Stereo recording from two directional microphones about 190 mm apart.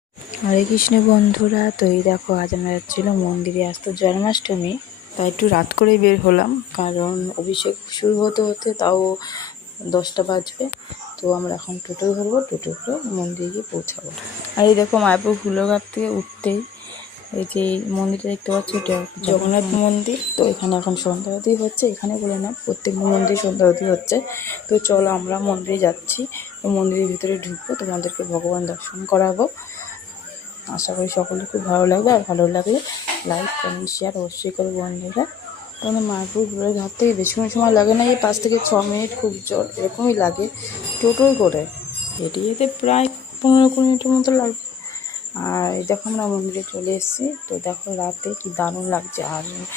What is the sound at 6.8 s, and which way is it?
Speech, 25° left (ahead or behind).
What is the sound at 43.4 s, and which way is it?
Cricket, 20° left (ahead or behind).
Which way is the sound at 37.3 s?
10° left (ahead or behind).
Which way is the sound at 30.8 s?
15° left (ahead or behind).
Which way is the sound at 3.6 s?
25° left (ahead or behind).